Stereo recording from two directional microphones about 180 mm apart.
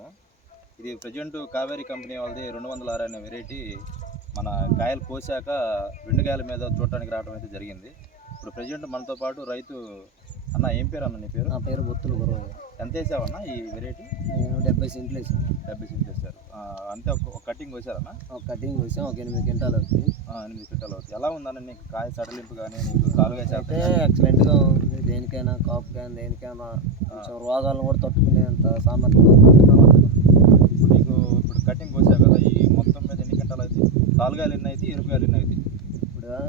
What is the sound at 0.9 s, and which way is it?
Speech, 10° left (ahead or behind).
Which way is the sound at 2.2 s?
50° left (ahead or behind).